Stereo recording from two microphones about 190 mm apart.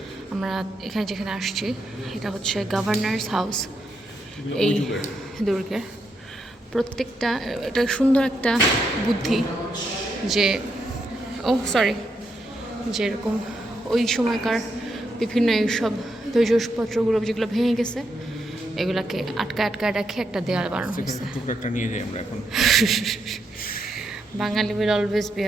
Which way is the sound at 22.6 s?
Centre (ahead or behind).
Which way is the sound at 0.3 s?
Centre (ahead or behind).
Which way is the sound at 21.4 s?
40° left (ahead or behind).